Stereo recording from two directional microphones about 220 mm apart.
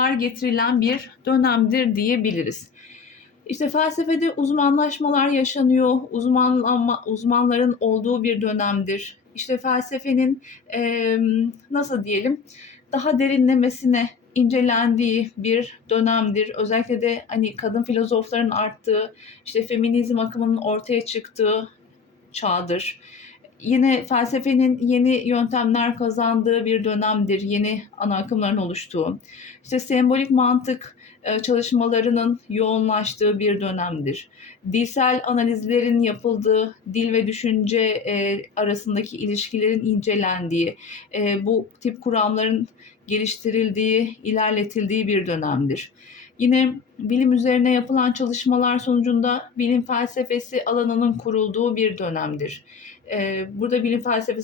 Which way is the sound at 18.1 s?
30° left (ahead or behind).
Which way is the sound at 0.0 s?
40° left (ahead or behind).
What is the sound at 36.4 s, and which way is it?
Speech, 30° left (ahead or behind).